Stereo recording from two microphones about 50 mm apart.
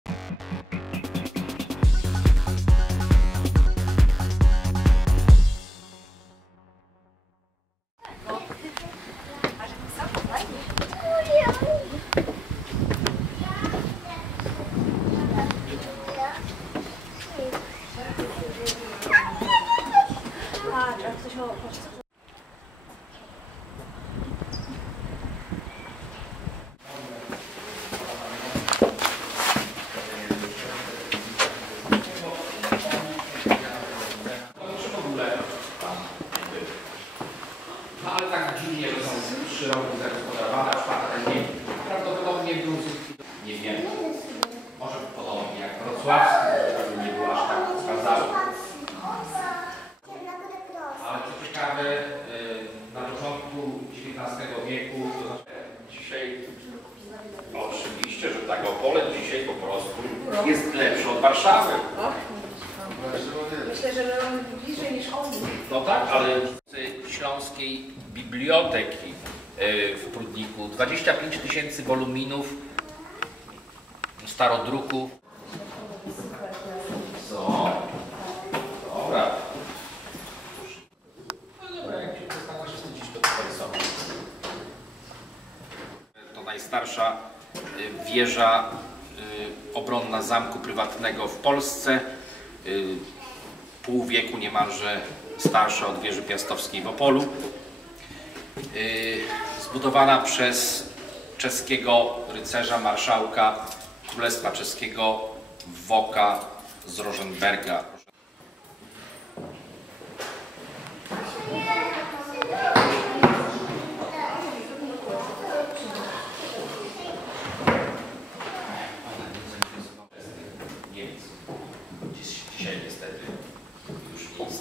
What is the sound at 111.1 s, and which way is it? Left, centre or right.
Children playing, centre.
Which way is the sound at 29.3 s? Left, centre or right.
Left.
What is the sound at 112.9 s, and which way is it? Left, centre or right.
Basketball bounce, centre.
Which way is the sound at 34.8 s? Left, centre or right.
Centre.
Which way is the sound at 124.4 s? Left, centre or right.
Centre.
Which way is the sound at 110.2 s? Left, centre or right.
Centre.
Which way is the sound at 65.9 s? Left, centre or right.
Centre.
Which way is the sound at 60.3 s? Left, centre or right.
Right.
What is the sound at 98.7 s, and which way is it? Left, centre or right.
Speech, centre.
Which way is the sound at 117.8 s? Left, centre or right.
Centre.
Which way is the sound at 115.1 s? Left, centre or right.
Centre.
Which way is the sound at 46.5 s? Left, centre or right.
Centre.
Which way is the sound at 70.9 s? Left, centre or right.
Right.